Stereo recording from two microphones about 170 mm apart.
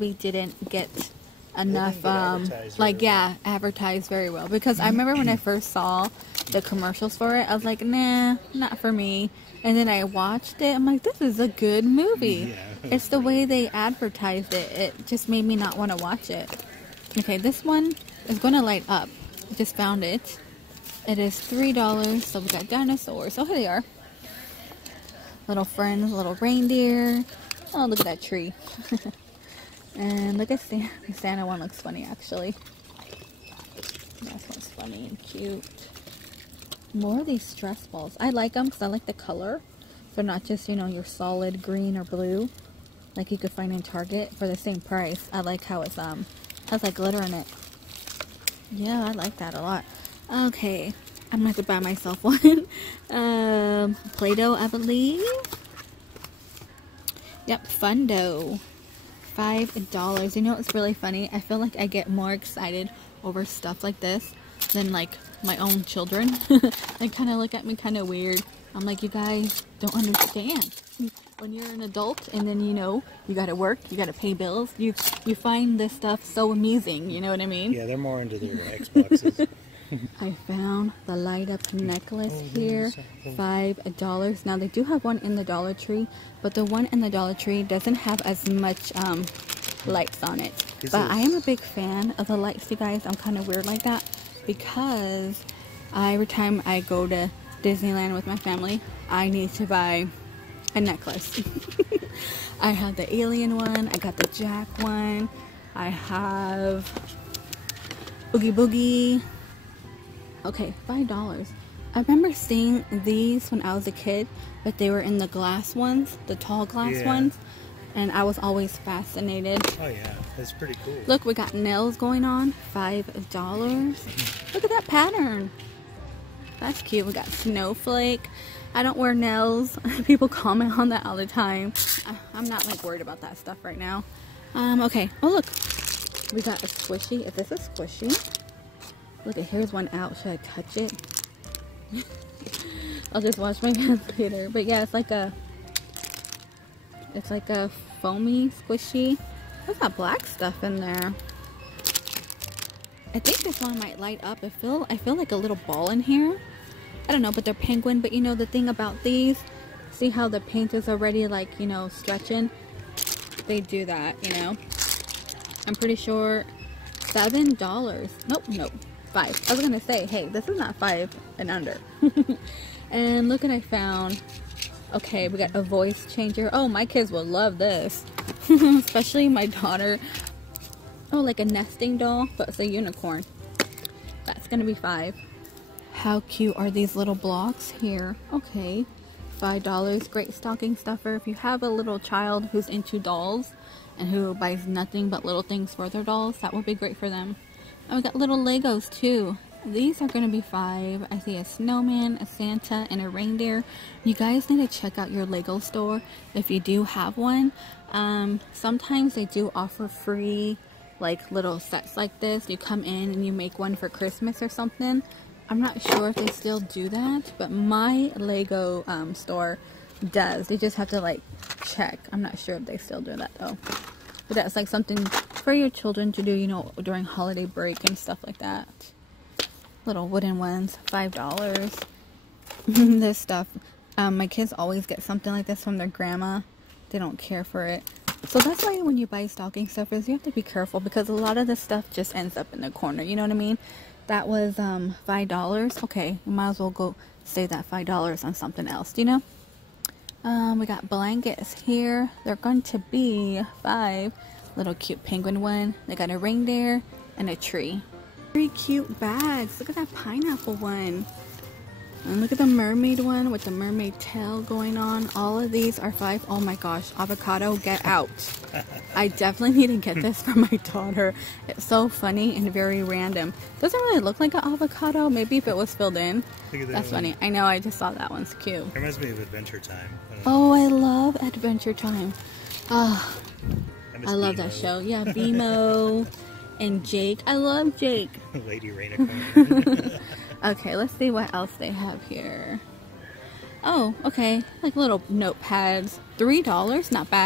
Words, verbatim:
we didn't get enough, um, like, yeah, advertised very well. Because I remember when I first saw the commercials for it, I was like, nah, not for me. And then I watched it, I'm like, this is a good movie. Yeah. It's the way they advertised it. It just made me not want to watch it. Okay, this one is going to light up. I just found it. It is three dollars. So we got dinosaurs. Oh, here they are. Little friends, little reindeer. Oh, look at that tree. And look at Santa. The Santa one looks funny, actually. This one's funny and cute. More of these stress balls. I like them because I like the color. They're not just, you know, your solid green or blue like you could find in Target for the same price. I like how it's, um, has like glitter in it. Yeah, I like that a lot. Okay, I'm gonna have to buy myself one. um, Play-Doh, I believe. Yep, Fun-Dough. Five dollars. You know what's really funny? I feel like I get more excited over stuff like this than like my own children. They kind of look at me kind of weird. I'm like, you guys don't understand. When you're an adult and then, you know, you gotta work, you gotta pay bills, you you find this stuff so amusing, you know what I mean? Yeah, they're more into their Xboxes. I found the light up necklace oh, here, five dollars. Now they do have one in the Dollar Tree, but the one in the Dollar Tree doesn't have as much um, lights on it. This but is... I am a big fan of the lights, you guys. I'm kind of weird like that because I, every time I go to Disneyland with my family, I need to buy a necklace. I have the alien one, I got the Jack one, I have Oogie Boogie. Okay, five dollars. I remember seeing these when I was a kid, but they were in the glass ones, the tall glass yeah. ones, and I was always fascinated. Oh yeah, that's pretty cool. Look, we got nails going on, five dollars. Look at that pattern. That's cute. We got Snowflake. I don't wear nails. People comment on that all the time. I'm not like worried about that stuff right now. Um, okay. Oh look, we got a squishy. Is this a squishy? Look at, here's one out. Should I touch it? I'll just wash my hands later. But yeah, it's like a, it's like a foamy squishy. What's that black stuff in there? I think this one might light up. I feel, I feel like a little ball in here. I don't know, but they're penguin. But you know the thing about these, see how the paint is already like, you know, stretching? They do that, you know. I'm pretty sure seven dollars. Nope, nope. Five. I was gonna say, hey, this is not five and under. And look what I found. Okay, we got a voice changer. Oh, my kids will love this. Especially my daughter. Oh, like a nesting doll, but it's a unicorn. That's gonna be five. How cute are these little blocks here? Okay, five dollars. Great stocking stuffer. If you have a little child who's into dolls and who buys nothing but little things for their dolls, that would be great for them. And we got little Legos too. These are going to be five. I see a snowman, a Santa, and a reindeer. You guys need to check out your Lego store if you do have one. Um, sometimes they do offer free like little sets like this. You come in and you make one for Christmas or something. I'm not sure if they still do that, but my Lego um, store does. You just have to like check. I'm not sure if they still do that though. But that's like something for your children to do, you know, during holiday break and stuff like that. Little wooden ones, five dollars. This stuff, um, my kids always get something like this from their grandma. They don't care for it. So that's why when you buy stocking stuffers, you have to be careful because a lot of this stuff just ends up in the corner. You know what I mean? That was um, five dollars. Okay, you might as well go save that five dollars on something else, you know? Um, we got blankets here. They're going to be five. Little cute penguin one. They got a reindeer and a tree. Very cute bags. Look at that pineapple one. And look at the mermaid one with the mermaid tail going on. All of these are five. Oh my gosh, avocado, get out. I definitely need to get this for my daughter. It's so funny and very random. Doesn't really look like an avocado. Maybe if it was filled in. Look at that. That's one. Funny. I know, I just saw that one's cute. It reminds me of Adventure Time. I oh, I love Adventure Time. Oh, I, I love that show. Yeah, BMO and Jake. I love Jake. Lady Rainicorn. Okay, let's see what else they have here. Oh, okay. Like little notepads. three dollars, not bad.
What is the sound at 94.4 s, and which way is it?
Speech, 25° left (ahead or behind).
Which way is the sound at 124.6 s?
20° left (ahead or behind).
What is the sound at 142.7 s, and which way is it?
Bird, 25° left (ahead or behind).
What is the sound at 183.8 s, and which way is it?
Music, 30° left (ahead or behind).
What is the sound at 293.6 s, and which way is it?
Speech, 40° left (ahead or behind).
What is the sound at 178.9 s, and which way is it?
Speech, 40° left (ahead or behind).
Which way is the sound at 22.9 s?
35° left (ahead or behind).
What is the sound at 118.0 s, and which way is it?
Speech, 15° left (ahead or behind).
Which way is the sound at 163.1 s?
35° left (ahead or behind).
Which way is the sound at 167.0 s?
25° left (ahead or behind).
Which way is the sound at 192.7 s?
30° left (ahead or behind).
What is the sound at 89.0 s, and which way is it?
Speech, 15° left (ahead or behind).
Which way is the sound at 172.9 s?
25° left (ahead or behind).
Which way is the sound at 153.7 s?
30° left (ahead or behind).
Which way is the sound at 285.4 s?
40° left (ahead or behind).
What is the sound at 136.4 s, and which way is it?
Speech, 25° left (ahead or behind).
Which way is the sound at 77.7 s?
40° right (ahead or behind).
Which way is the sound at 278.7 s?
75° left (ahead or behind).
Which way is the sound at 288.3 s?
90° left.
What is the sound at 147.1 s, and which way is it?
Speech, 25° left (ahead or behind).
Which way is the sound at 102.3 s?
25° left (ahead or behind).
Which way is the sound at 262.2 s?
15° left (ahead or behind).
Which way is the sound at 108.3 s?
20° left (ahead or behind).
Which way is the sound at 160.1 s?
20° left (ahead or behind).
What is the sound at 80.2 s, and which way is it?
Speech, 20° left (ahead or behind).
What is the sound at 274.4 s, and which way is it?
Speech, 20° left (ahead or behind).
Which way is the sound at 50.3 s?
30° left (ahead or behind).